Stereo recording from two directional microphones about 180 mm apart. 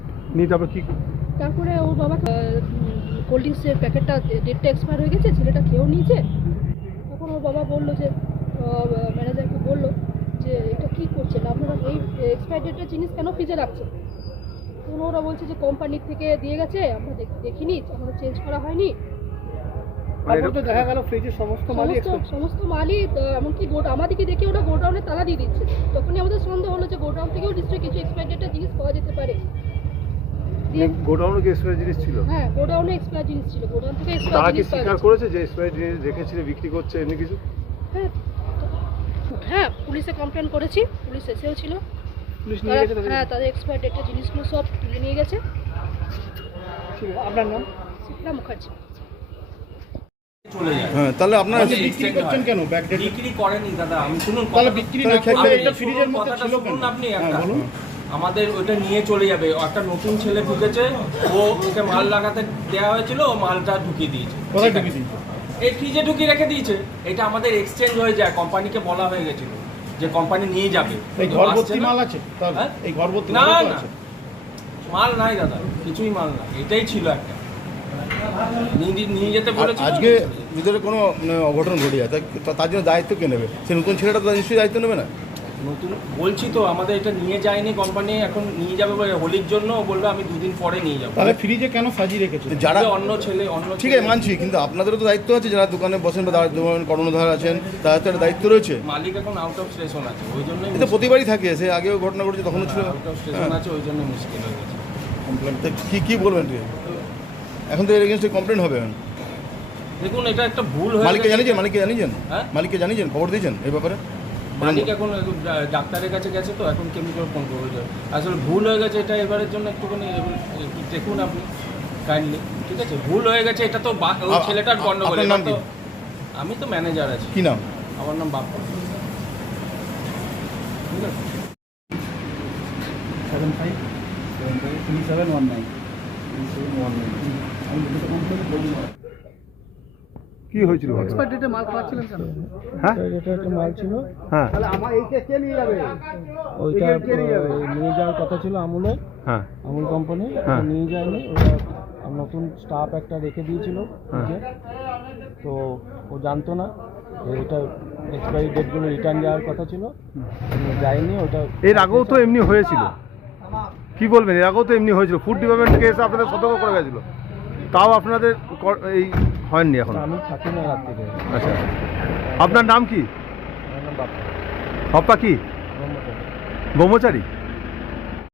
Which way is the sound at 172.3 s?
5° right (ahead or behind).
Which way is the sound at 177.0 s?
5° left (ahead or behind).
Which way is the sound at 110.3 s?
Centre (ahead or behind).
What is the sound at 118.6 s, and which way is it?
Speech, centre (ahead or behind).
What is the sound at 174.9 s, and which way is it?
Speech, 10° right (ahead or behind).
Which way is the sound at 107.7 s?
5° left (ahead or behind).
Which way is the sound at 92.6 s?
5° left (ahead or behind).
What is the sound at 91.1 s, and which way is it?
Speech, 40° right (ahead or behind).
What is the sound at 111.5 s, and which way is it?
Speech, 5° left (ahead or behind).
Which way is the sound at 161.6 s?
5° right (ahead or behind).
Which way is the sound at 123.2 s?
Centre (ahead or behind).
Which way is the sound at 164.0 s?
10° right (ahead or behind).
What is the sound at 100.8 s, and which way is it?
A man's voice, 5° left (ahead or behind).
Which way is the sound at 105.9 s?
5° left (ahead or behind).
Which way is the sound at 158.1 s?
35° right (ahead or behind).